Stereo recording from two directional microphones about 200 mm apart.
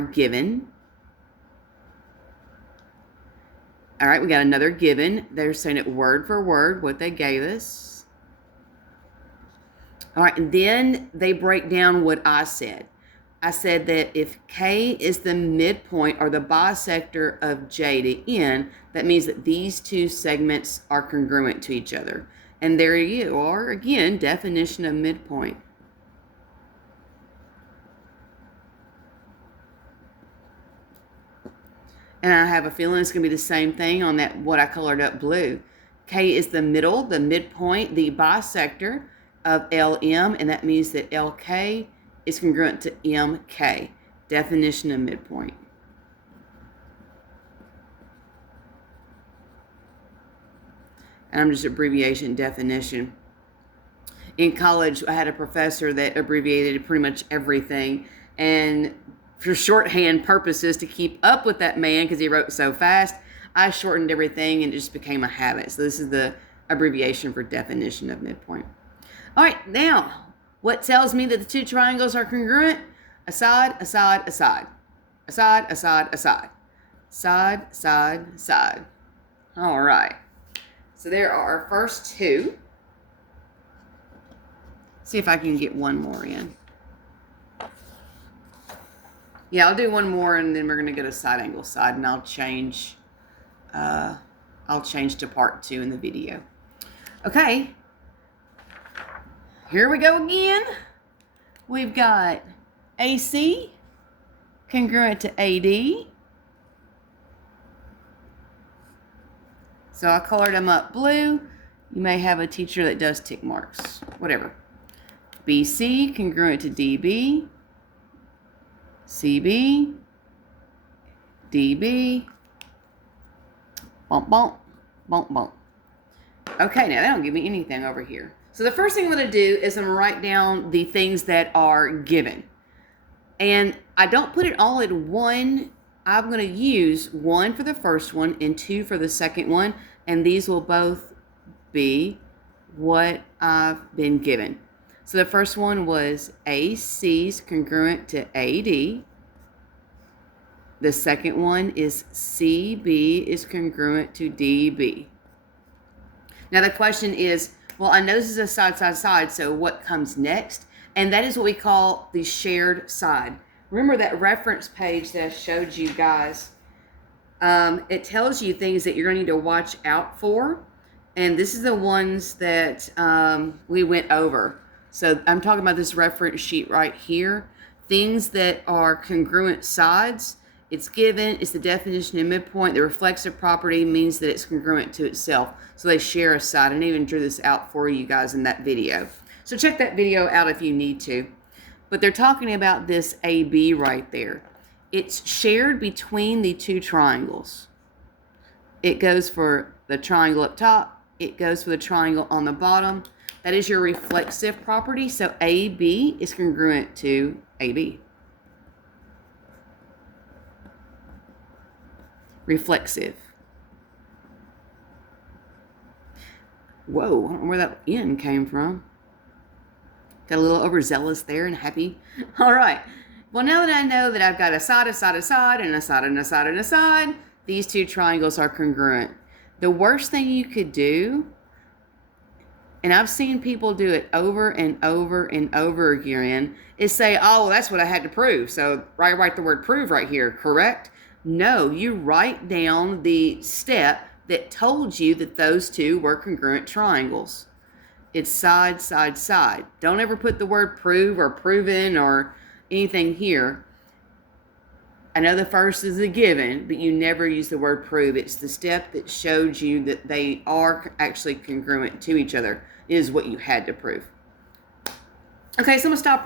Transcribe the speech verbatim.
given. All right, we got another given. They're saying it word for word, what they gave us. All right, and then they break down what I said. I said that if K is the midpoint or the bisector of J to N, that means that these two segments are congruent to each other. And there you are, again, definition of midpoint. And I have a feeling it's going to be the same thing on that, what I colored up blue. K is the middle, the midpoint, the bisector of L M, and that means that L K is congruent to M K. Definition of midpoint. And I'm just abbreviation definition. In college, I had a professor that abbreviated pretty much everything. And for shorthand purposes, to keep up with that man, because he wrote so fast, I shortened everything and it just became a habit. So this is the abbreviation for definition of midpoint. All right, now, what tells me that the two triangles are congruent? Aside, aside, aside. Aside, aside, aside. Side, side, side. All right. So there are our first two. See if I can get one more in. Yeah, I'll do one more, and then we're going to get a side angle side, and I'll change. Uh, I'll change to part two in the video. Okay. Here we go again. We've got A C congruent to A D. So I colored them up blue. You may have a teacher that does tick marks, whatever. B C congruent to D B. C B, D B, bump, bump, bump, bump. Okay, now they don't give me anything over here. So the first thing I'm going to do is I'm going to write down the things that are given. And I don't put it all in one. I'm going to use one for the first one and two for the second one. And these will both be what I've been given. So the first one was A C's congruent to A D. The second one is C B is congruent to D B. Now the question is, well, I know this is a side, side, side, so what comes next? And that is what we call the shared side. Remember that reference page that I showed you guys? Um, it tells you things that you're going to need to watch out for. And this is the ones that um, we went over. So I'm talking about this reference sheet right here. Things that are congruent sides. It's given. It's the definition of midpoint. The reflexive property means that it's congruent to itself. So they share a side. And I even drew this out for you guys in that video. So check that video out if you need to. But they're talking about this A B right there. It's shared between the two triangles. It goes for the triangle up top. It goes for the triangle on the bottom. That is your reflexive property. So A B is congruent to A B. Reflexive. Whoa, I don't know where that N came from. Got a little overzealous there and happy. All right. Well, now that I know that I've got a side, a side, a side, and a side, and a side, and a side, these two triangles are congruent. The worst thing you could do, and I've seen people do it over and over and over again, is say, oh, well, that's what I had to prove. So I write the word prove right here, correct? No, you write down the step that told you that those two were congruent triangles. It's side, side, side. Don't ever put the word prove or proven or anything here. I know the first is a given, but you never use the word prove. It's the step that showed you that they are actually congruent to each other. It is what you had to prove. Okay, so I'm going to stop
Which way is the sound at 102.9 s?
30° right (ahead or behind).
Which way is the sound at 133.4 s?
45° right (ahead or behind).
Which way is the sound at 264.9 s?
55° right (ahead or behind).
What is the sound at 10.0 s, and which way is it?
A woman's voice, 45° right (ahead or behind).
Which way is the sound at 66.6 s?
40° right (ahead or behind).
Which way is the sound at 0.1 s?
45° right (ahead or behind).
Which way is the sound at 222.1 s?
50° right (ahead or behind).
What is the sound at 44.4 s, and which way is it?
Speech, 45° right (ahead or behind).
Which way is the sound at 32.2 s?
45° right (ahead or behind).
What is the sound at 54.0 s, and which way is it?
Speech, 45° right (ahead or behind).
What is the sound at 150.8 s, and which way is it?
Speech, 45° right (ahead or behind).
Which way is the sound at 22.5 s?
45° right (ahead or behind).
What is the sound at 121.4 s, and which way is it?
Speech, 40° right (ahead or behind).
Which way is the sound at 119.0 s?
35° right (ahead or behind).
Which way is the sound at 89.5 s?
50° right (ahead or behind).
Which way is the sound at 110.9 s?
40° right (ahead or behind).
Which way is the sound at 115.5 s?
40° right (ahead or behind).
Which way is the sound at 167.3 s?
55° right (ahead or behind).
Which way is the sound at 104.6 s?
35° right (ahead or behind).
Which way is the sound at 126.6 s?
45° right (ahead or behind).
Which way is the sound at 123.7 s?
35° right (ahead or behind).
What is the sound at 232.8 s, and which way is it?
Speech, 45° right (ahead or behind).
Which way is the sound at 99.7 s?
45° right (ahead or behind).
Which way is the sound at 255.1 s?
45° right (ahead or behind).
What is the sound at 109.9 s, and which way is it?
Speech, 45° right (ahead or behind).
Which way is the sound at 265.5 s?
50° right (ahead or behind).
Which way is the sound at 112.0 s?
40° right (ahead or behind).